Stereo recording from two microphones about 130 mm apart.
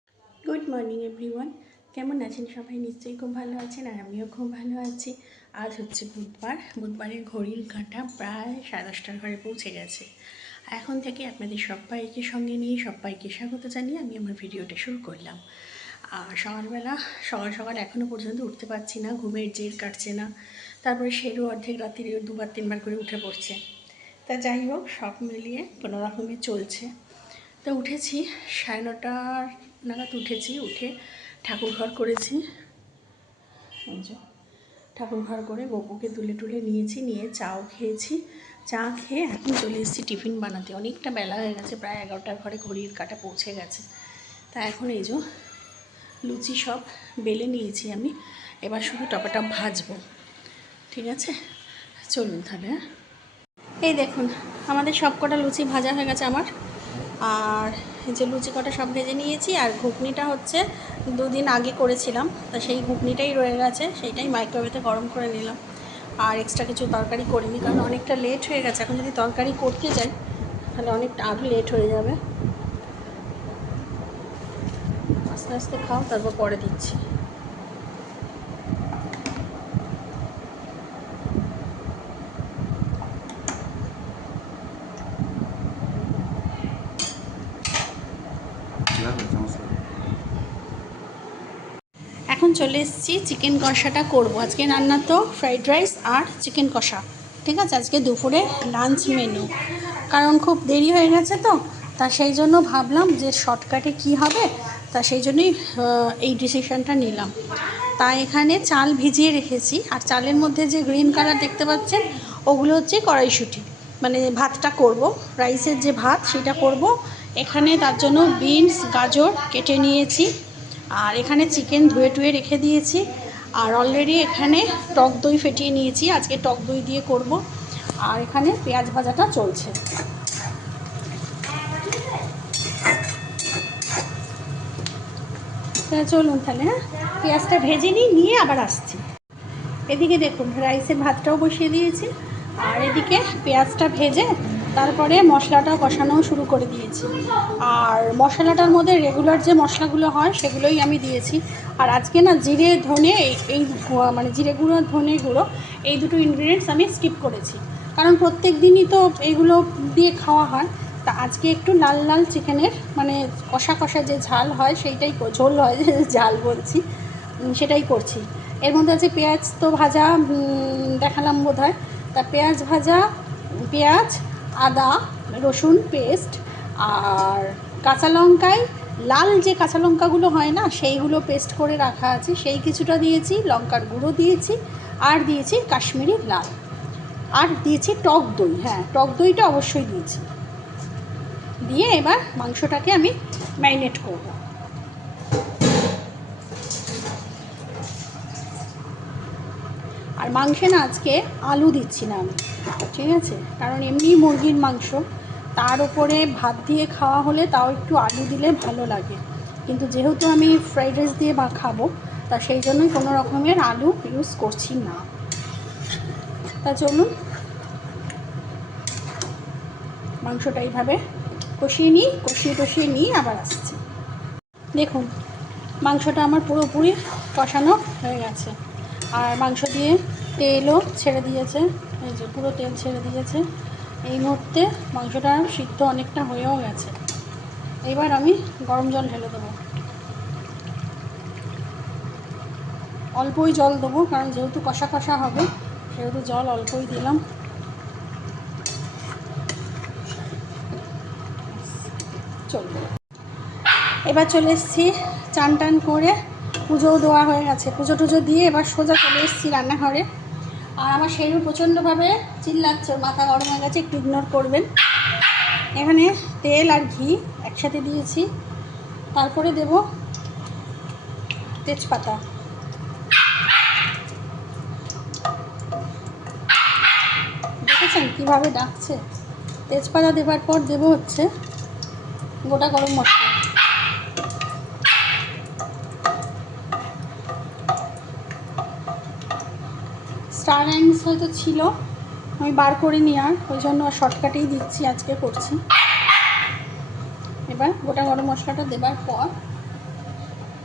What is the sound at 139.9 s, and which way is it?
A woman's voice, 10° left (ahead or behind).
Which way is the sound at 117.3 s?
Centre (ahead or behind).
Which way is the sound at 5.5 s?
Centre (ahead or behind).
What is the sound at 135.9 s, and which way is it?
Speech, 5° left (ahead or behind).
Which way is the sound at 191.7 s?
10° left (ahead or behind).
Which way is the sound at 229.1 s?
10° left (ahead or behind).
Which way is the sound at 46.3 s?
10° left (ahead or behind).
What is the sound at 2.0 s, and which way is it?
A woman's voice, centre (ahead or behind).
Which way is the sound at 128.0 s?
15° left (ahead or behind).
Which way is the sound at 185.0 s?
10° left (ahead or behind).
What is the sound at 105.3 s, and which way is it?
A woman's voice, 10° right (ahead or behind).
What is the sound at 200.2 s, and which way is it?
A woman's voice, 10° left (ahead or behind).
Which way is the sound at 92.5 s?
Centre (ahead or behind).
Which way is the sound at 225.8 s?
5° left (ahead or behind).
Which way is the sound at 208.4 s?
15° left (ahead or behind).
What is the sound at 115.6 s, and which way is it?
A woman's voice, 15° right (ahead or behind).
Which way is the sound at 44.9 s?
20° left (ahead or behind).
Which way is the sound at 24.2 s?
5° left (ahead or behind).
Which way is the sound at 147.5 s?
5° left (ahead or behind).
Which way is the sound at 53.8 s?
Centre (ahead or behind).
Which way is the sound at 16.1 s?
Centre (ahead or behind).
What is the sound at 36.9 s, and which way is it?
A woman's voice, 5° left (ahead or behind).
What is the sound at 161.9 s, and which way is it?
A woman's voice, 15° left (ahead or behind).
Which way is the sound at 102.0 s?
30° right (ahead or behind).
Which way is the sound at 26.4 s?
Centre (ahead or behind).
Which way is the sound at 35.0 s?
30° right (ahead or behind).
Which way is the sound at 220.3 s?
15° left (ahead or behind).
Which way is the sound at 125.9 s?
15° right (ahead or behind).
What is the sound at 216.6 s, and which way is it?
A woman's voice, 20° left (ahead or behind).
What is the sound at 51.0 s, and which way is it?
A woman's voice, 5° right (ahead or behind).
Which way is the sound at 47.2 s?
5° right (ahead or behind).